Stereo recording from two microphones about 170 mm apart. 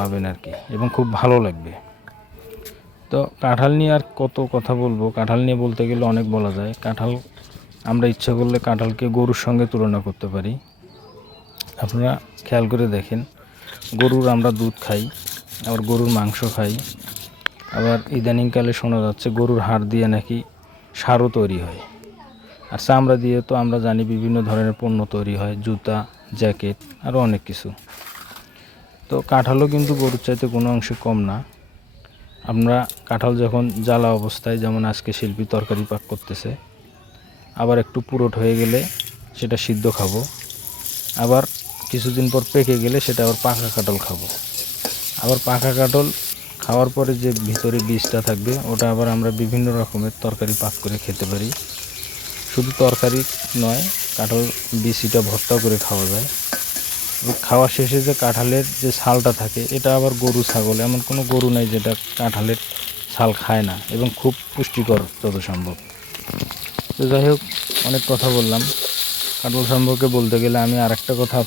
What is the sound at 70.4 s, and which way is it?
Speech, 5° left (ahead or behind).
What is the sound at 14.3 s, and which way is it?
Speech, 5° left (ahead or behind).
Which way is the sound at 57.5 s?
5° left (ahead or behind).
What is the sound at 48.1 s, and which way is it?
Speech, 5° left (ahead or behind).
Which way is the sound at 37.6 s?
5° left (ahead or behind).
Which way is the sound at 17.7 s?
5° left (ahead or behind).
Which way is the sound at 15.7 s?
20° left (ahead or behind).